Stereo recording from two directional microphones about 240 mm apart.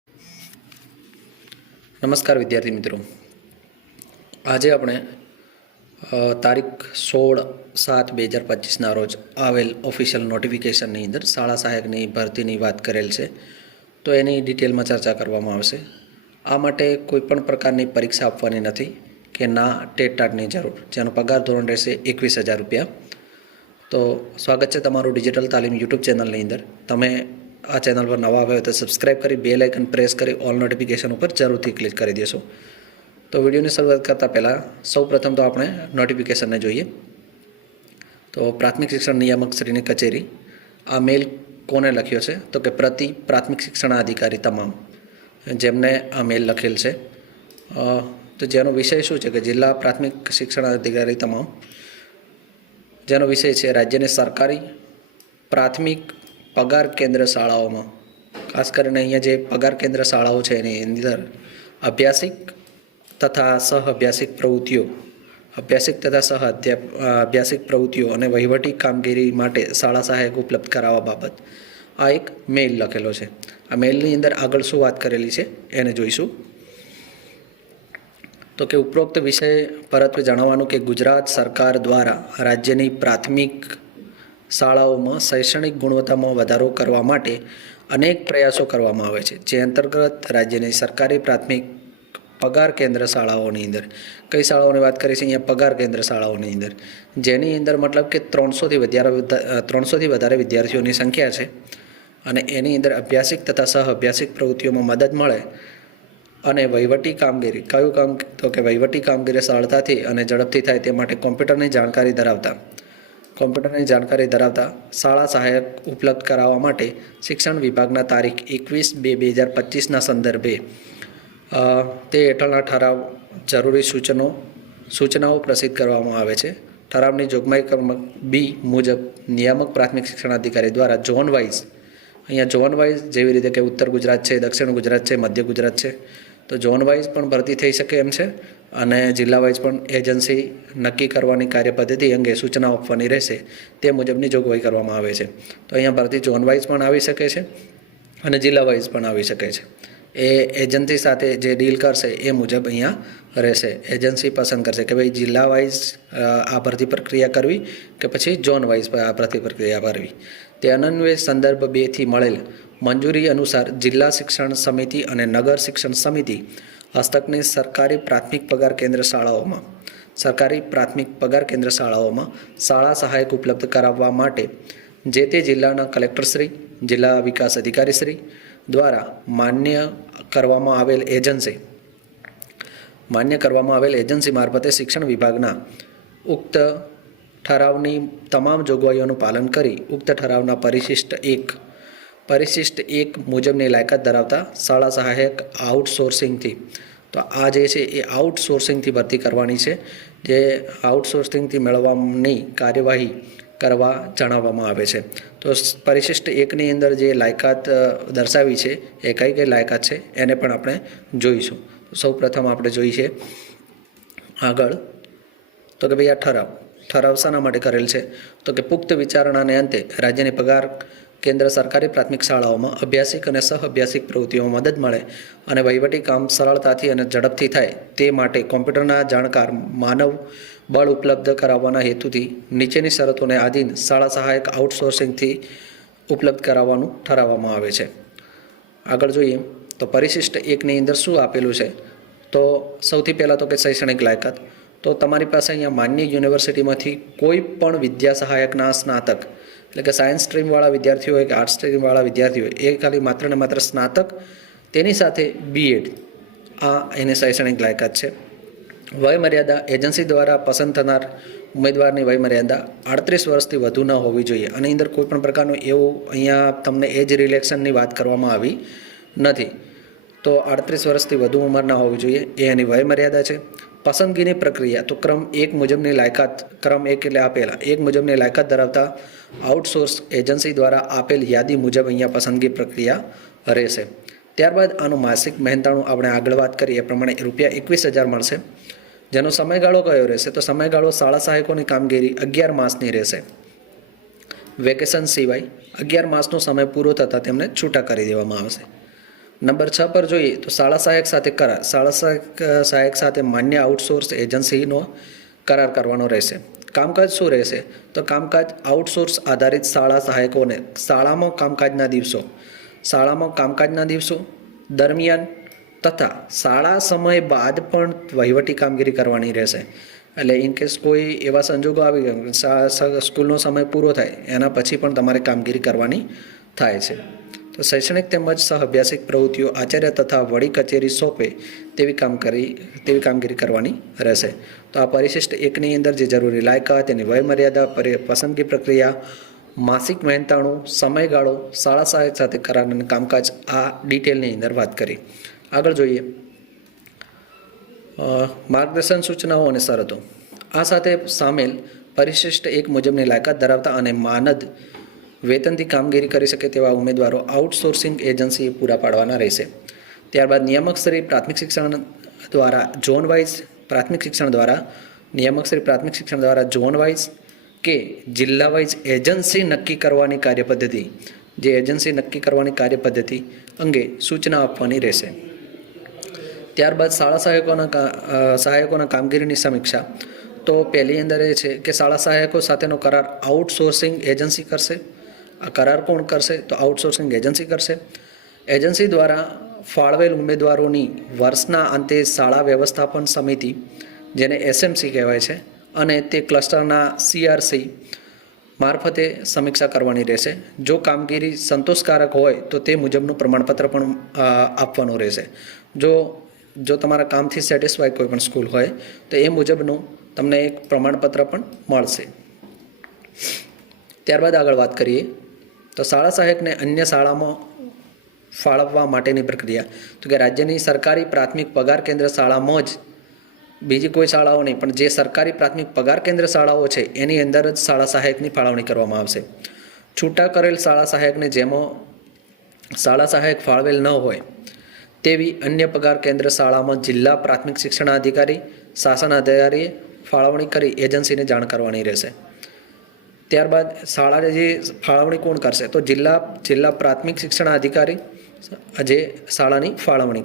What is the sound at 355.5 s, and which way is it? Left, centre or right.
A man's voice, left.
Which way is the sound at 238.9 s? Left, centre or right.
Left.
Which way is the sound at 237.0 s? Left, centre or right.
Left.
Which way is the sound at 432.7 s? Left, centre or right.
Left.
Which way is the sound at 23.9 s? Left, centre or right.
Left.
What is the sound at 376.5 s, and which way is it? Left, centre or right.
A man's voice, left.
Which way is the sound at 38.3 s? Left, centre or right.
Left.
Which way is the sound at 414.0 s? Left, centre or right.
Left.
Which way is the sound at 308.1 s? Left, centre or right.
Left.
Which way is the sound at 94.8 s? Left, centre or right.
Left.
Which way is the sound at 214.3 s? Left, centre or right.
Left.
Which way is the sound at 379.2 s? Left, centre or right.
Left.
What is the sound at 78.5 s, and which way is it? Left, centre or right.
A man's voice, left.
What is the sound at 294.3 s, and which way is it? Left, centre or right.
Speech, left.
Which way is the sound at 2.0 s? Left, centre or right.
Left.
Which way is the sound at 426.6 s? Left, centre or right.
Left.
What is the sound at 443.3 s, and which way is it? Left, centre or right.
Speech, left.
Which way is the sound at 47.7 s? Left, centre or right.
Left.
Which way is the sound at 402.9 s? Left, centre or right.
Left.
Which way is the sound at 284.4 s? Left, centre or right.
Left.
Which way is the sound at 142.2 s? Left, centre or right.
Left.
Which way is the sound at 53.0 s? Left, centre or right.
Left.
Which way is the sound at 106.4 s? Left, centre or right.
Left.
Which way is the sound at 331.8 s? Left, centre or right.
Left.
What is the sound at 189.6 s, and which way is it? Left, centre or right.
A man's voice, left.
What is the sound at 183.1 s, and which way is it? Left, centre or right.
Speech, left.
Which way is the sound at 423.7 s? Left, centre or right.
Left.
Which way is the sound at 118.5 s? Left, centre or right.
Left.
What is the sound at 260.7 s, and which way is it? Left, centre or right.
A man's voice, left.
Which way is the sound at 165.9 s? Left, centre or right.
Left.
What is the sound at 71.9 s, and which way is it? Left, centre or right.
A man's voice, left.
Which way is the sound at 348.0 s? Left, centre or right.
Left.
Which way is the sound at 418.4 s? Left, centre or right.
Left.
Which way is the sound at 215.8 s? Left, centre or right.
Left.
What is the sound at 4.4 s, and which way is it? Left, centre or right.
Speech, left.